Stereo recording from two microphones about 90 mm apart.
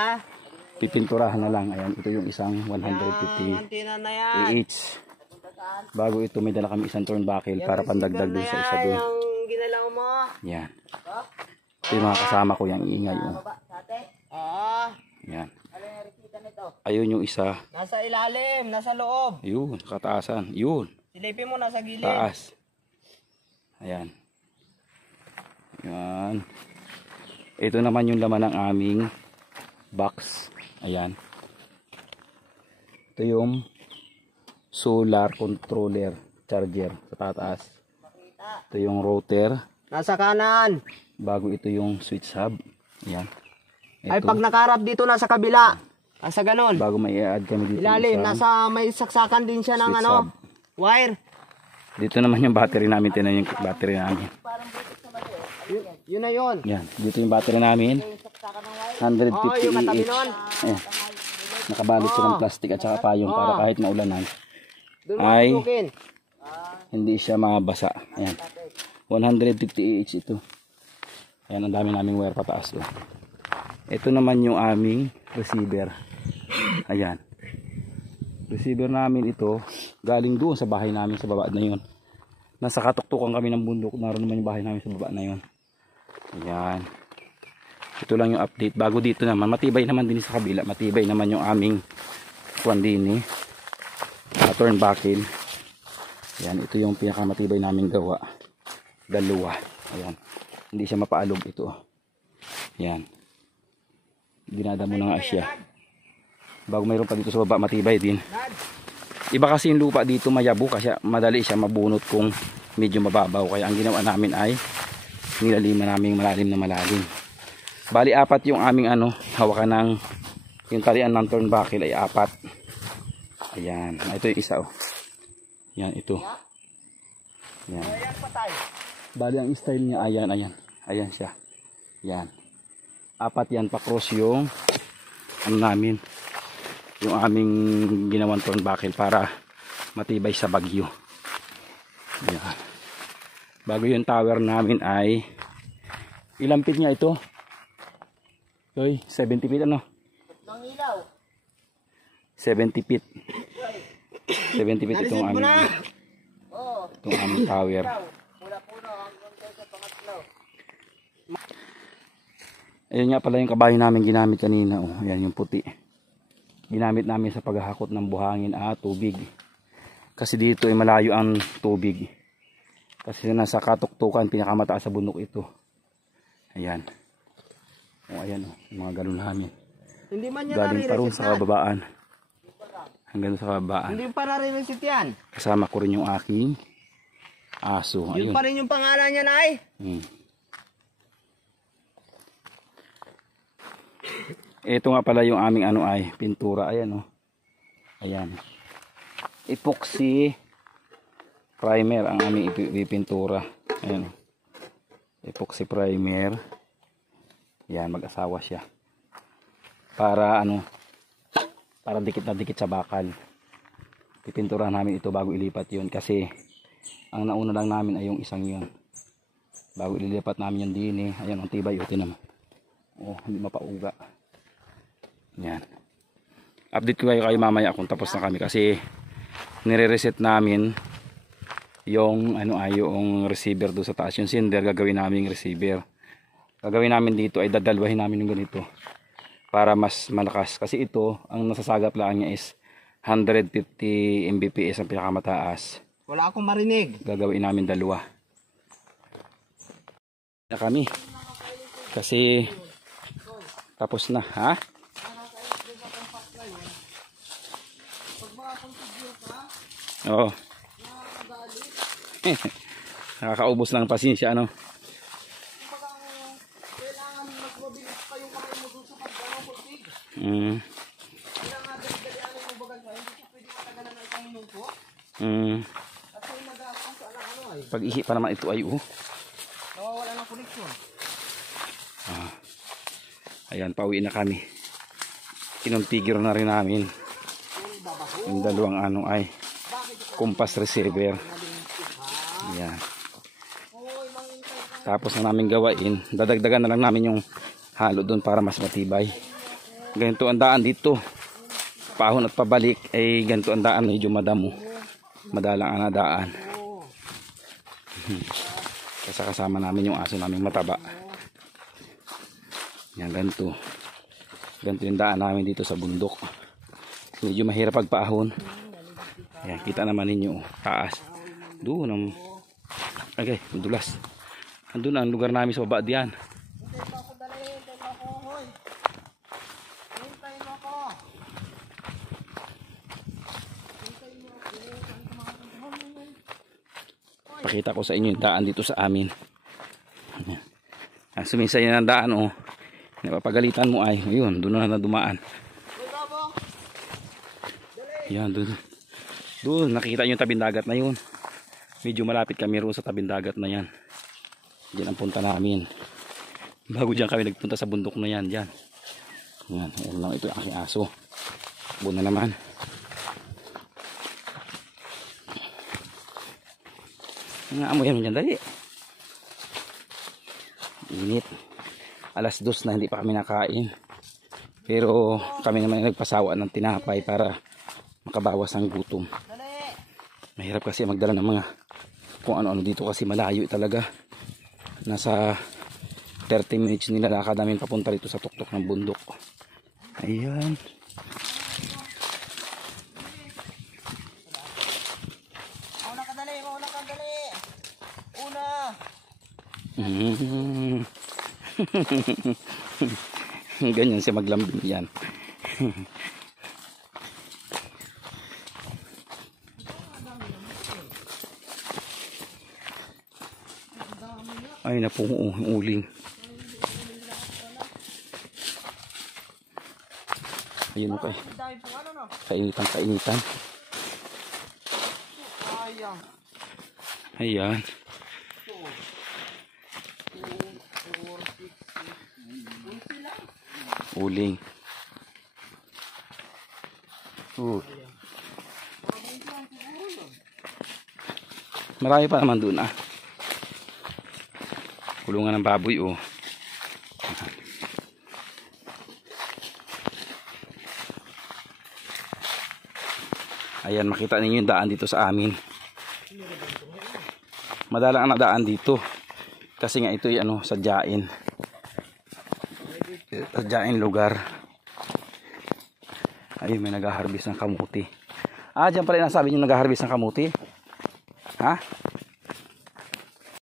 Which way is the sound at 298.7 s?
30° right (ahead or behind).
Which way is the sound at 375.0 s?
55° right (ahead or behind).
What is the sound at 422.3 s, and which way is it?
Speech, 65° right (ahead or behind).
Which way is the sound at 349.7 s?
10° right (ahead or behind).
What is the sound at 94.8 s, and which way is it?
Speech, 25° right (ahead or behind).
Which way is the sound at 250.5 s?
65° right (ahead or behind).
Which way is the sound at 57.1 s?
55° left (ahead or behind).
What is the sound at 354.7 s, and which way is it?
Speech, 65° right (ahead or behind).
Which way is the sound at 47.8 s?
90° right.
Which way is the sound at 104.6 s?
90° left.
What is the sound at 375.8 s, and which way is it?
Speech, 55° right (ahead or behind).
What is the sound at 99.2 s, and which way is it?
Speech, 15° right (ahead or behind).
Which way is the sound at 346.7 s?
30° right (ahead or behind).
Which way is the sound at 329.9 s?
30° right (ahead or behind).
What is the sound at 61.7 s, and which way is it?
Speech, 60° left (ahead or behind).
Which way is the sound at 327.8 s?
20° right (ahead or behind).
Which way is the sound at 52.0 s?
15° left (ahead or behind).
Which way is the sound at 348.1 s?
65° right (ahead or behind).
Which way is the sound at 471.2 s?
35° right (ahead or behind).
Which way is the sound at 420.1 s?
25° right (ahead or behind).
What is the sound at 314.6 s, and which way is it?
Speech, 50° right (ahead or behind).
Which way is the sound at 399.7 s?
50° right (ahead or behind).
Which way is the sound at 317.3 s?
50° right (ahead or behind).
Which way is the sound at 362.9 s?
20° right (ahead or behind).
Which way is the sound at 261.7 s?
45° right (ahead or behind).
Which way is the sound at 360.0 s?
60° right (ahead or behind).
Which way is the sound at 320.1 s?
40° right (ahead or behind).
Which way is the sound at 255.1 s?
35° right (ahead or behind).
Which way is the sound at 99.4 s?
Centre (ahead or behind).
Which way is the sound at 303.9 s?
90° right.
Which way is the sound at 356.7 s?
5° left (ahead or behind).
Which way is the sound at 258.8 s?
15° right (ahead or behind).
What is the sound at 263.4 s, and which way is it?
Speech, 65° right (ahead or behind).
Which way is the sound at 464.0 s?
20° right (ahead or behind).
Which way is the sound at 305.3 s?
35° right (ahead or behind).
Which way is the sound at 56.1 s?
45° left (ahead or behind).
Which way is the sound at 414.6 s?
25° right (ahead or behind).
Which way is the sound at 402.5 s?
45° right (ahead or behind).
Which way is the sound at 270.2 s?
55° right (ahead or behind).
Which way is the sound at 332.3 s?
35° right (ahead or behind).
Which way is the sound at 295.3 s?
65° right (ahead or behind).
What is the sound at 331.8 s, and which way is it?
Walk, 15° right (ahead or behind).